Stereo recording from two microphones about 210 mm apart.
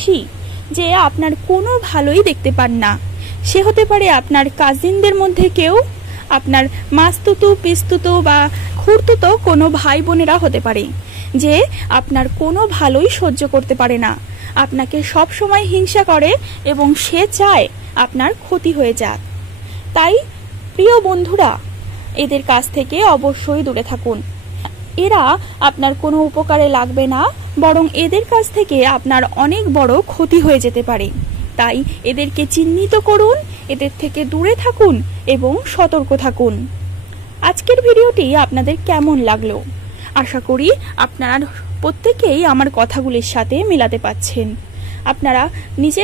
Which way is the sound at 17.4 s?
35° right (ahead or behind).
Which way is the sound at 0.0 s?
25° right (ahead or behind).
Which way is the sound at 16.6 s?
55° right (ahead or behind).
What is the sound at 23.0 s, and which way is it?
Speech, 25° right (ahead or behind).